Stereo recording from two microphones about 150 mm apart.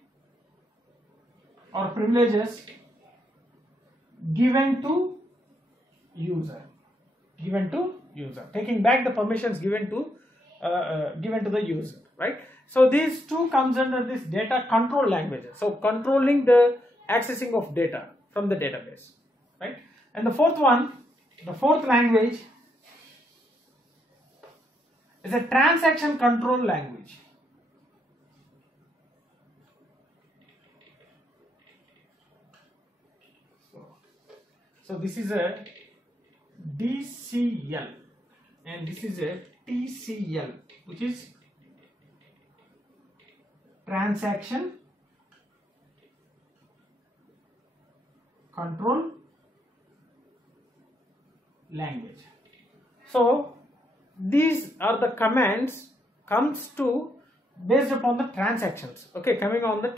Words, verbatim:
or privileges given to user, given to user, taking back the permissions given to uh, uh, given to the user, right? So these two comes under this data control languages. So controlling the accessing of data from the database, right? And the fourth one, the fourth language is a transaction control language. So, so this is a D C L and this is a T C L, which is transaction control language. So these are the commands comes to based upon the transactions, okay, coming on the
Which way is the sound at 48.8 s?
15° right (ahead or behind).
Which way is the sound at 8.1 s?
5° left (ahead or behind).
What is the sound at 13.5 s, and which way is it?
A man's voice, centre (ahead or behind).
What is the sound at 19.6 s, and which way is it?
A man's voice, 5° left (ahead or behind).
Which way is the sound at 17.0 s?
15° left (ahead or behind).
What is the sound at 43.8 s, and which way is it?
A woman's voice, 10° right (ahead or behind).